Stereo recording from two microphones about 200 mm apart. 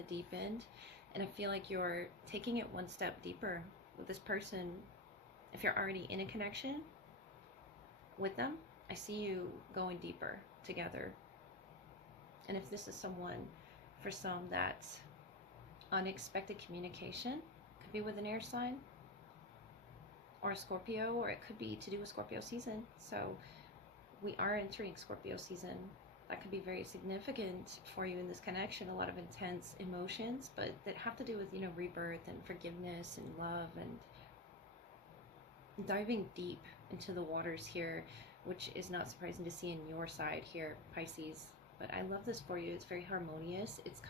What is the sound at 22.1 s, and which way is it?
A woman's voice, 55° right (ahead or behind).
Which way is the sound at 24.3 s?
55° right (ahead or behind).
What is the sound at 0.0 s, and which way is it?
Speech, 55° right (ahead or behind).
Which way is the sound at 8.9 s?
60° right (ahead or behind).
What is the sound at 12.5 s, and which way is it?
Speech, 60° right (ahead or behind).